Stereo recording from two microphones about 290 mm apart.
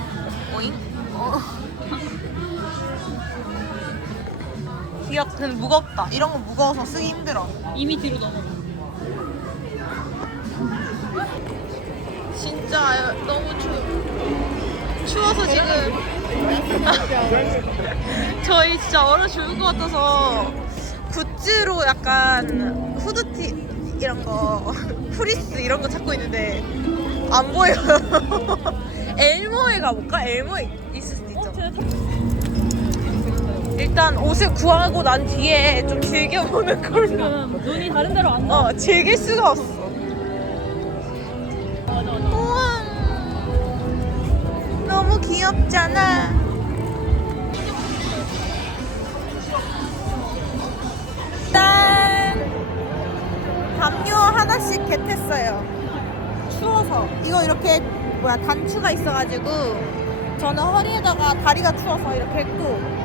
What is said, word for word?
오잉? 어. 야, 근데 무겁다. 이런 거 무거워서 쓰기 힘들어. 이미 뒤로 넘어가. 진짜 너무 추워. 추워서 지금 저희 진짜 얼어 죽을 것 같아서 굿즈로 약간 후드티 이런 거 프리스 이런 거 찾고 있는데 안 보여요. 엘모에 가볼까? 엘모에 있을 수도 있잖아. 일단 옷을 구하고 난 뒤에 좀 즐겨보는 걸로. 지금 눈이 다른 데로 안 나. 어, 즐길 수가 없어. 맞아, 맞아. 우와, 너무 귀엽잖아. 짠! 담요 하나씩 겟했어요. 추워서. 이거 이렇게 뭐야 단추가 있어가지고 저는 허리에다가 다리가 추워서 이렇게 했고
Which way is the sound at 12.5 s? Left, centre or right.
Centre.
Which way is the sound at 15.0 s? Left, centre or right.
Centre.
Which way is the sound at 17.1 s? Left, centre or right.
Right.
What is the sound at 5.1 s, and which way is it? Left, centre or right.
Speech, centre.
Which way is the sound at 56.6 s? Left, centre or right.
Centre.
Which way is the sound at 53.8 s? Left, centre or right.
Centre.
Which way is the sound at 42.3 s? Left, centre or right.
Centre.